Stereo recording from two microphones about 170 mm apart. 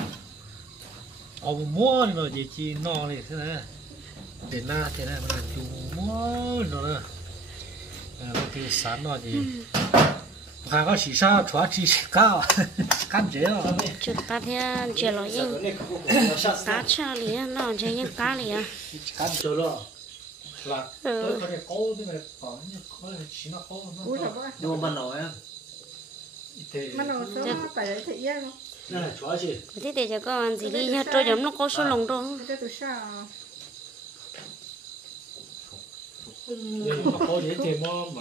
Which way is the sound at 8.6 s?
5° right (ahead or behind).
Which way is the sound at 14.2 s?
5° left (ahead or behind).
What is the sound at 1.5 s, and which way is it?
Speech, 15° right (ahead or behind).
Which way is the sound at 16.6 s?
10° left (ahead or behind).